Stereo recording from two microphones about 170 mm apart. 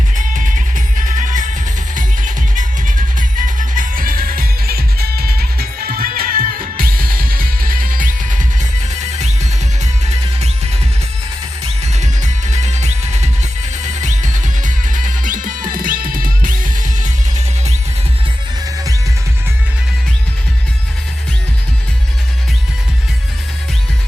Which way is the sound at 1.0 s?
50° right (ahead or behind).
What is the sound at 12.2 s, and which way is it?
Music, 45° right (ahead or behind).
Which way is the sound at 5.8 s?
55° right (ahead or behind).